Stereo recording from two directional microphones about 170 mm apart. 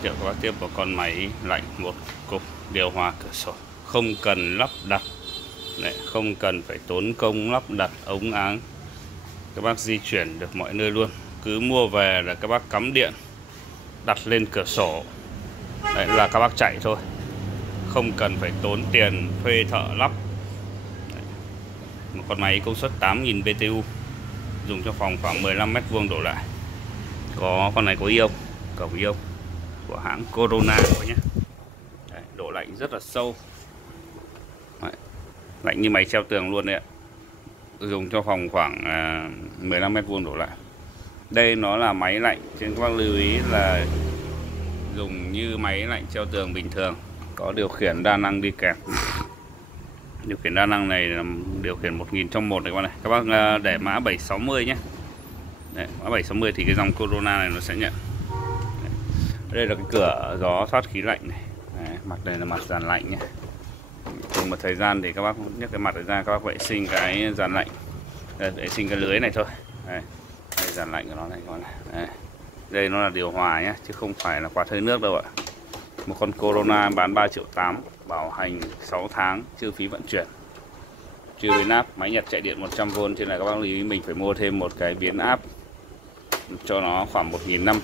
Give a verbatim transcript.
Được qua tiếp vào con máy lạnh một cục điều hòa cửa sổ, không cần lắp đặt, Đấy, không cần phải tốn công lắp đặt ống áng, các bác di chuyển được mọi nơi luôn. Cứ mua về là các bác cắm điện, đặt lên cửa sổ, đấy là các bác chạy thôi, không cần phải tốn tiền thuê thợ lắp. Đấy. Một con máy công suất tám nghìn B T U, dùng cho phòng khoảng mười lăm mét vuông đổ lại. Có con này có ion, cổng ion của hãng Corona thôi nhé. Đấy, độ lạnh rất là sâu. Đấy, lạnh như máy treo tường luôn đấy ạ. Dùng cho phòng khoảng à, mười lăm mét vuông đổ lại. Đây nó là máy lạnh, trên các bác lưu ý là dùng như máy lạnh treo tường bình thường, có điều khiển đa năng đi kèm. Điều khiển đa năng này là điều khiển một nghìn trong một này các bác này. Các bác để mã bảy sáu mươi nhé. Đấy, mã bảy sáu mươi thì cái dòng Corona này nó sẽ nhận. Đấy. Đây là cái cửa gió thoát khí lạnh này. Đấy, mặt này là mặt dàn lạnh nhé. Cùng một thời gian thì các bác nhấc cái mặt này ra, các bác vệ sinh cái dàn lạnh. Đây, vệ sinh cái lưới này thôi. Đây, đây dàn lạnh của nó này các bạn này. Đây. Đây nó là điều hòa nhé, chứ không phải là quạt hơi nước đâu ạ. Một con Corona bán ba triệu tám, bảo hành sáu tháng, chưa phí vận chuyển, chưa biến áp. Máy Nhật chạy điện một trăm vôn, cho nên là các bác lưu ý mình phải mua thêm một cái biến áp cho nó khoảng một nghìn năm trăm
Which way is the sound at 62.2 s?
30° left (ahead or behind).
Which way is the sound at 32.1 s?
Centre (ahead or behind).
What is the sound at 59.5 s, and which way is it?
Speech, 10° left (ahead or behind).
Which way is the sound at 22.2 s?
Centre (ahead or behind).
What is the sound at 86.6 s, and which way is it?
Speech, 35° left (ahead or behind).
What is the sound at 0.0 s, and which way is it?
Speech, centre (ahead or behind).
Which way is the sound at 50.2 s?
5° left (ahead or behind).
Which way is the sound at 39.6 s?
20° left (ahead or behind).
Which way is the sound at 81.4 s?
30° left (ahead or behind).